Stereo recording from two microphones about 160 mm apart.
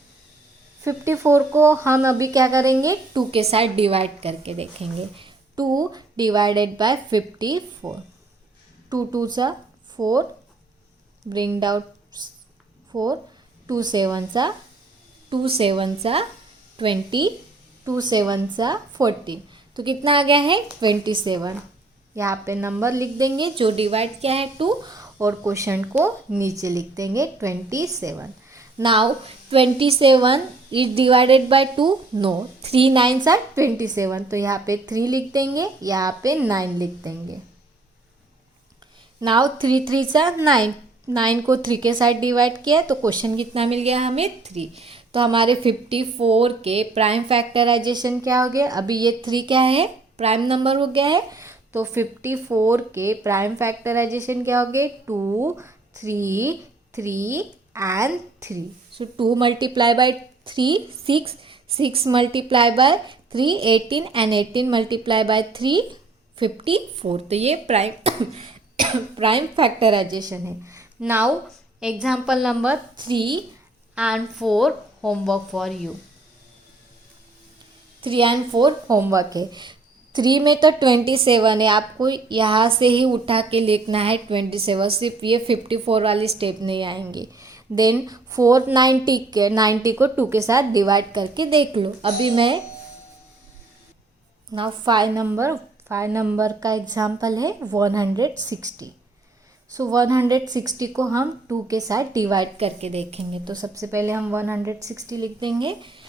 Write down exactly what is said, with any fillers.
Fifty four को हम अभी क्या करेंगे, टू के साथ डिवाइड करके देखेंगे। Two divided by fifty four, to to सा four, bring down four, to seven सा टू सेवन सा ट्वेंटी, टू सेवन सा फोर्टी, तो कितना आ गया है ट्वेंटी सेवन। यहाँ पे नंबर लिख देंगे जो डिवाइड किया है टू, और क्वेश्चन को नीचे लिख देंगे twenty seven. Now twenty seven is divided by two, no, three nine सा ट्वेंटी सेवन, तो यहाँ पे थ्री लिख देंगे, यहाँ पे नाइन लिख देंगे। नाउ थ्री थ्री सा नाइन, नाइन को थ्री के साथ डिवाइड किया तो क्वेश्चन कितना मिल गया हमें थ्री। तो हमारे फिफ्टी फोर के प्राइम फैक्टराइजेशन क्या हो गया, अभी ये थ्री क्या है प्राइम नंबर हो गया है, तो फिफ्टी फोर के प्राइम फैक्टराइजेशन क्या हो गए, to, three, three and three. So to multiply by three six, six multiply by three eighteen and eighteen multiply by three fifty four. तो ये प्राइम प्राइम फैक्टराइजेशन है। Now example number three and four homework for you. Three and four homework है। Three में तो twenty seven है, आपको यहाँ से ही उठा के लिखना है ट्वेंटी सेवन, सिर्फ ये फिफ्टी फोर वाली स्टेप नहीं आएंगी। देन फोर नाइन्टी के नाइन्टी को टू के साथ डिवाइड करके देख लो। अभी मैं now five number five number का एग्जाम्पल है one hundred sixty. So one hundred sixty को हम टू के साथ डिवाइड करके देखेंगे। तो सबसे पहले हम वन हंड्रेड सिक्सटी लिख देंगे।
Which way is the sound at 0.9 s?
15° right (ahead or behind).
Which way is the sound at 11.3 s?
25° right (ahead or behind).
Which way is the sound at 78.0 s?
35° right (ahead or behind).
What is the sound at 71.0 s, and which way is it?
Speech, 5° right (ahead or behind).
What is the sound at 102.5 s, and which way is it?
A woman's voice, 40° right (ahead or behind).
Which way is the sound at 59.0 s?
30° right (ahead or behind).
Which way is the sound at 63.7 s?
30° right (ahead or behind).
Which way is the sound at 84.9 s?
35° right (ahead or behind).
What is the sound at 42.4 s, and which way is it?
A woman's voice, 25° right (ahead or behind).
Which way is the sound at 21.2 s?
25° right (ahead or behind).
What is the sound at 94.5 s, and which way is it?
A woman's voice, 30° right (ahead or behind).